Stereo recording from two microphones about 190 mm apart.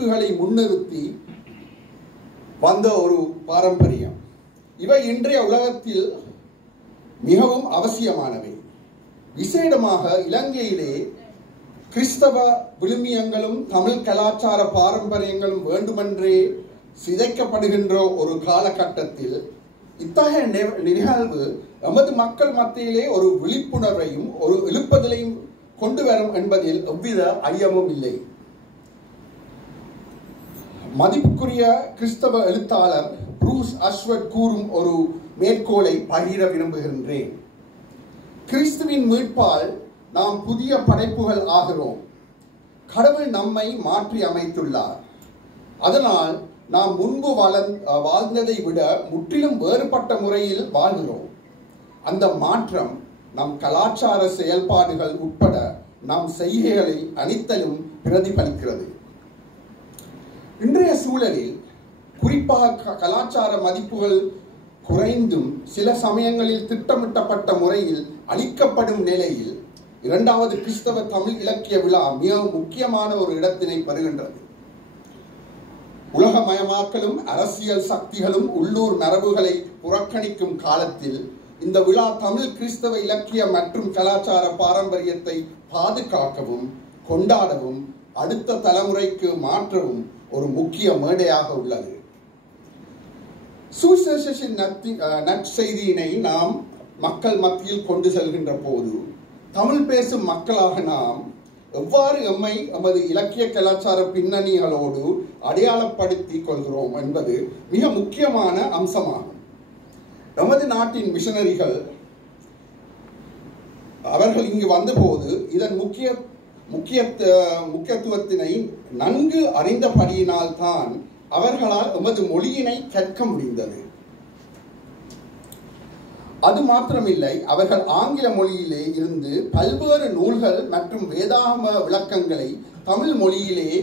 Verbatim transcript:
முன்னிறுத்தி வந்த ஒரு பாரம்பரியம். இவை இன்றைய உலகத்தில் மிகவும் அவசியமானவை. விசேடமாக இலங்கையிலே கிறிஸ்தவ விழுமியங்களும் தமிழ் கலாச்சார பாரம்பரியங்களும் வேண்டுமென்றே சிதைக்கப்படுகின்ற ஒரு காலகட்டத்தில் இத்தகைய நிகழ்வு எமது மக்கள் மத்தியிலே ஒரு விழிப்புணர்வையும் ஒரு எழுப்புதலையும் கொண்டு வரும் என்பதில் எவ்வித ஐயமும் இல்லை. மதிப்புக்குரிய கிறிஸ்தவ எழுத்தாளர் ப்ரூஸ் அஷ்வர்ட் கூறும் ஒரு மேற்கோளை பகிர விரும்புகின்றேன். கிறிஸ்துவின் மீட்பால் நாம் புதிய படைப்புகள் ஆகிறோம். கடவுள் நம்மை மாற்றி அமைத்துள்ளார். அதனால் நாம் முன்பு வாழ்ந்ததை விட முற்றிலும் வேறுபட்ட முறையில் வாழ்கிறோம். அந்த மாற்றம் நம் கலாச்சார செயல்பாடுகள் உட்பட நம் செய்கைகளில் அனைத்திலும் பிரதிபலிக்கிறது. இன்றைய சூழலில் குறிப்பாக கலாச்சார மதிப்புகள் குறைந்தும் சில சமயங்களில் திட்டமிட்டப்பட்ட முறையில் அளிக்கப்படும் நிலையில் இரண்டாவது கிறிஸ்தவ தமிழ் இலக்கிய விழா மிக முக்கியமான ஒரு இடத்தினை பெறுகின்றது. உலகமயமாக்கலும் அரசியல் சக்திகளும் உள்ளூர் மரபுகளை புறக்கணிக்கும் காலத்தில் இந்த விழா தமிழ் கிறிஸ்தவ இலக்கிய மற்றும் கலாச்சார பாரம்பரியத்தை பாதுகாக்கவும் கொண்டாடவும் அடுத்த தலைமுறைக்கு மாற்றவும் ஒரு முக்கிய மேடையாக உள்ளது. சுவிசேஷத்தின் நற்செய்தியினை நாம் மக்கள் மத்தியில் கொண்டு செல்கின்ற போது தமிழ் பேசும் மக்களாக நாம் எவ்வாறு எம்மை எமது இலக்கிய கலாச்சார பின்னணிகளோடு அடையாளப்படுத்திக் கொள்கிறோம் என்பது மிக முக்கியமான அம்சமாகும். நமது நாட்டின் மிஷனரிகள் அவர்கள் இங்கு வந்தபோது இதன் முக்கிய முக்கிய முக்கியத்துவத்தினை நன்கு அறிந்தபடியினால் தான் அவர்களால் எமது மொழியினை கற்க முடிந்தது. அது மாத்திரமில்லை, அவர்கள் ஆங்கில மொழியிலே இருந்து பல்வேறு நூல்கள் மற்றும் வேதாகம விளக்கங்களை தமிழ் மொழியிலே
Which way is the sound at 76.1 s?
50° left (ahead or behind).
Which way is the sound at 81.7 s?
55° left (ahead or behind).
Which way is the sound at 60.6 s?
50° left (ahead or behind).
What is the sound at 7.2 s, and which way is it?
A man's voice, 55° left (ahead or behind).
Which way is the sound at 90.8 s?
55° left (ahead or behind).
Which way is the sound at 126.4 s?
55° left (ahead or behind).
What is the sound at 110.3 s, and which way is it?
A man's voice, 50° left (ahead or behind).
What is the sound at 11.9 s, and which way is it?
A man's voice, 50° left (ahead or behind).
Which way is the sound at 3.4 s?
55° left (ahead or behind).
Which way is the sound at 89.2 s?
50° left (ahead or behind).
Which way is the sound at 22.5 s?
50° left (ahead or behind).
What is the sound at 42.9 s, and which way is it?
A man's voice, 55° left (ahead or behind).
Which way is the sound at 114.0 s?
55° left (ahead or behind).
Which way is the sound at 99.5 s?
50° left (ahead or behind).